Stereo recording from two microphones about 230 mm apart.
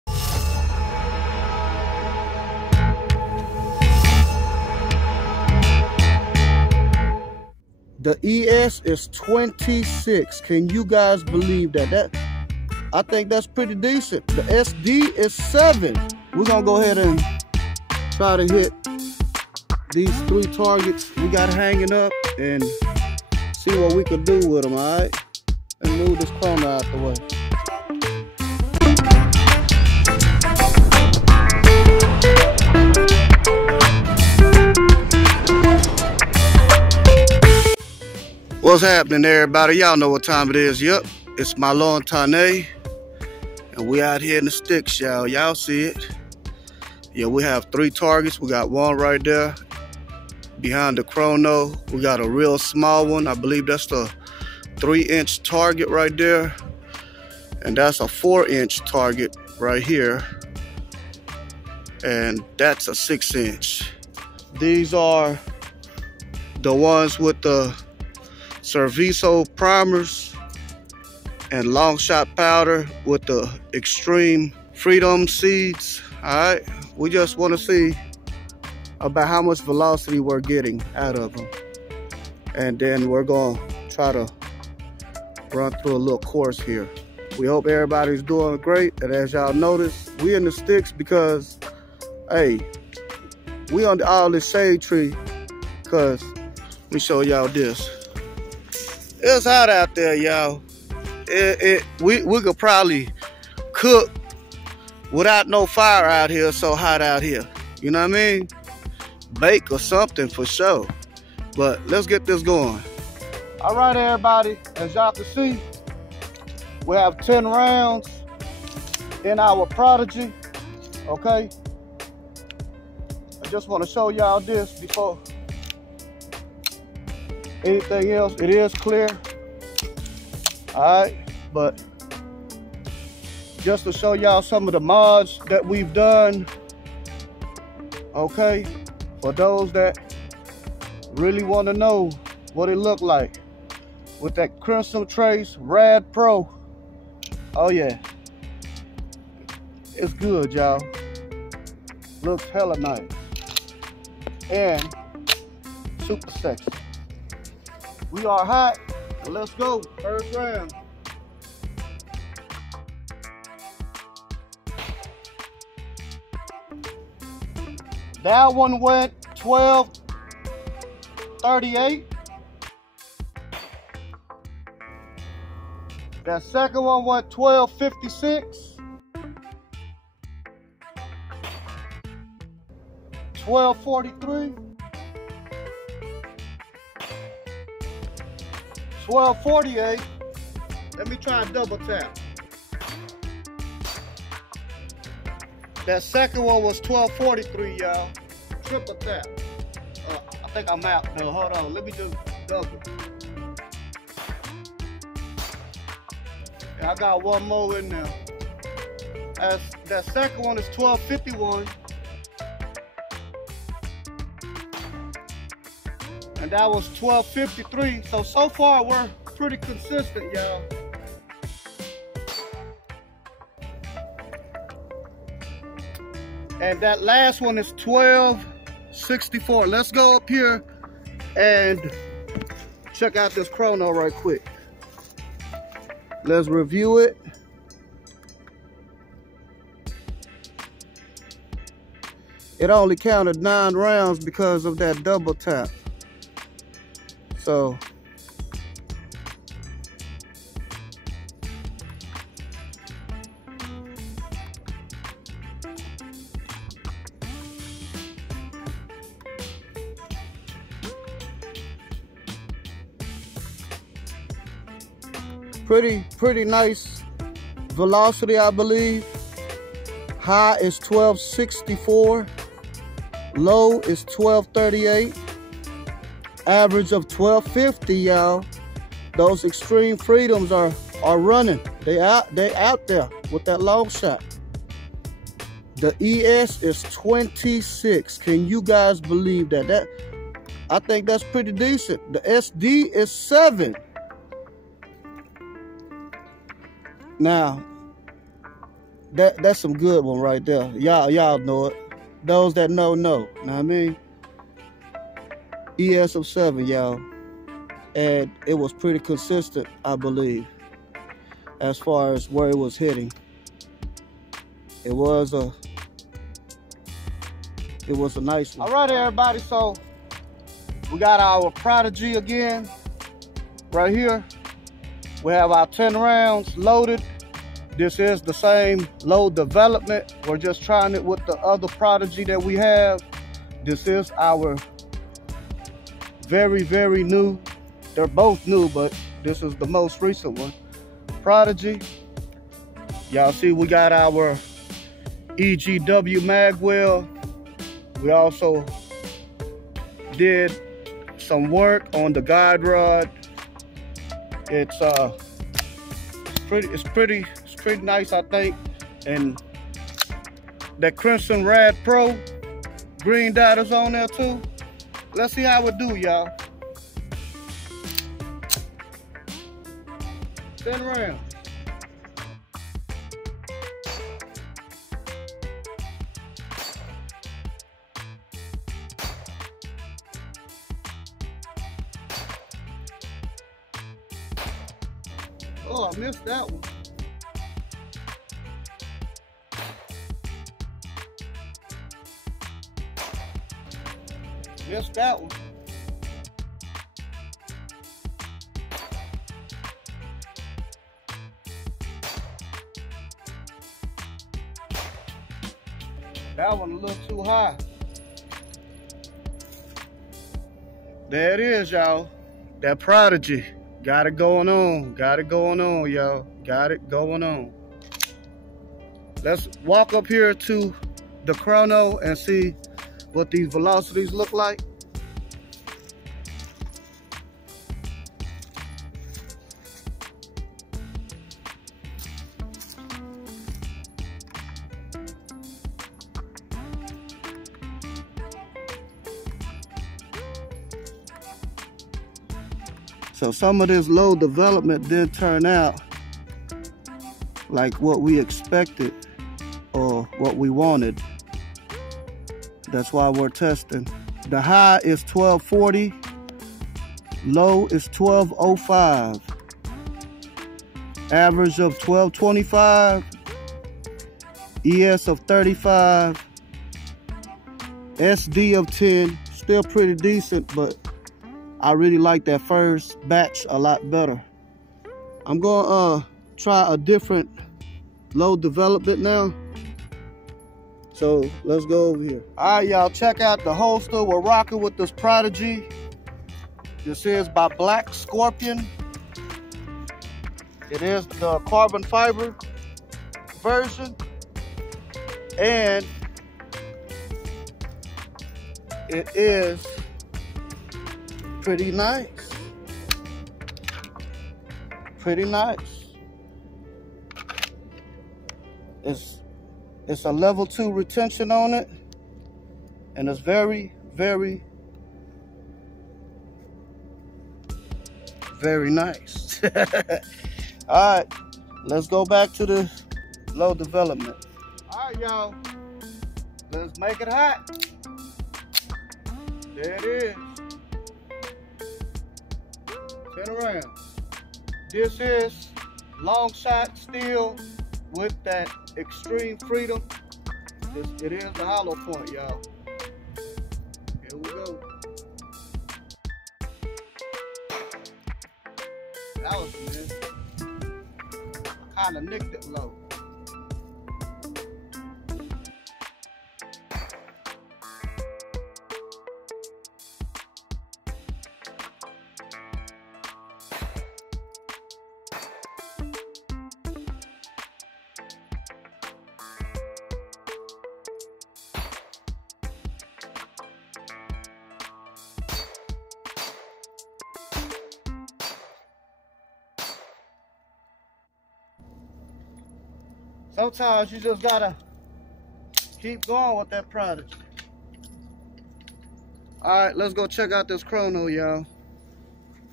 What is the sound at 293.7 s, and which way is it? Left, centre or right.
Music, centre.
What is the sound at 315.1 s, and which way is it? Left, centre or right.
Speech, right.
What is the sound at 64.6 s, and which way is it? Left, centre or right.
Speech, centre.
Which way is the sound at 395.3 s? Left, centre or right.
Centre.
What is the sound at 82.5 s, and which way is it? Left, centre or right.
Speech, centre.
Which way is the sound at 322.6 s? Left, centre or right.
Centre.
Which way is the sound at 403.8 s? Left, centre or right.
Centre.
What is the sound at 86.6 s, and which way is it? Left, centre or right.
Speech, centre.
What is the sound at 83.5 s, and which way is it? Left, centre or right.
Speech, centre.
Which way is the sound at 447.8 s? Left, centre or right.
Right.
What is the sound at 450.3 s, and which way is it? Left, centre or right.
Speech, right.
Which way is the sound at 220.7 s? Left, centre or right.
Centre.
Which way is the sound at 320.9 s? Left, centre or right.
Right.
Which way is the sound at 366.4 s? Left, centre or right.
Centre.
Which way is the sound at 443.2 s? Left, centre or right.
Right.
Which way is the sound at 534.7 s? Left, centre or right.
Right.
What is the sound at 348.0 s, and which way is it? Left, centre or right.
Speech, right.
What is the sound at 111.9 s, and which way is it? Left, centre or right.
Speech, centre.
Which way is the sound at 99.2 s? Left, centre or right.
Centre.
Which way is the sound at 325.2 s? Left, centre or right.
Right.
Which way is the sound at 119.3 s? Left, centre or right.
Centre.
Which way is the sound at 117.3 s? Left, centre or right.
Right.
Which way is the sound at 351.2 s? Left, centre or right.
Right.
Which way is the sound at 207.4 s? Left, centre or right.
Right.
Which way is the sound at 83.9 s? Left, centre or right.
Centre.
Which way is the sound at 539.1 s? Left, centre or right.
Right.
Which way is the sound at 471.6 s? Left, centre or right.
Right.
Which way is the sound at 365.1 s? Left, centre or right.
Right.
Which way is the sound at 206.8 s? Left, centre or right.
Right.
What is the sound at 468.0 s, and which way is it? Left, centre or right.
Speech, right.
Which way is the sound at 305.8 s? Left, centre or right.
Right.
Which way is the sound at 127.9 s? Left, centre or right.
Right.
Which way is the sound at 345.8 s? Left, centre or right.
Right.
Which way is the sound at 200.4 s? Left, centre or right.
Right.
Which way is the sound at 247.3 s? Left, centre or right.
Centre.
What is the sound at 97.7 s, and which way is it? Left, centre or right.
Music, centre.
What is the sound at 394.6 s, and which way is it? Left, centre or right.
Speech, right.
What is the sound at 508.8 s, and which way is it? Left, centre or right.
Speech, centre.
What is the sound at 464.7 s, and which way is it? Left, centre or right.
Speech, right.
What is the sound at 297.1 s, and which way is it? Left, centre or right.
Speech, right.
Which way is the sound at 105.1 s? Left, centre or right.
Centre.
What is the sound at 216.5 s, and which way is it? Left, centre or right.
Speech, right.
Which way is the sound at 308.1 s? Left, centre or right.
Right.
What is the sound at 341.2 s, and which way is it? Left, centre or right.
Speech, right.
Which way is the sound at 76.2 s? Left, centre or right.
Centre.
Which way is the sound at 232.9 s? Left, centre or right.
Right.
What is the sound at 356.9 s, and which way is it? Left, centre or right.
Speech, right.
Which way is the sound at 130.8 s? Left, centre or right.
Centre.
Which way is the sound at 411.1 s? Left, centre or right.
Right.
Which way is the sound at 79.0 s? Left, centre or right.
Centre.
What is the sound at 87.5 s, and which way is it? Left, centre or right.
Speech, centre.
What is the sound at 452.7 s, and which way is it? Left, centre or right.
Speech, right.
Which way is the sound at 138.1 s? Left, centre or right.
Right.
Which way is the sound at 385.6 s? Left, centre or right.
Right.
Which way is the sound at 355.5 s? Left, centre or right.
Centre.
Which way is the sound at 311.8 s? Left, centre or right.
Right.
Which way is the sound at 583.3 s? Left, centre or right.
Right.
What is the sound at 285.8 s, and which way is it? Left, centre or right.
Speech, right.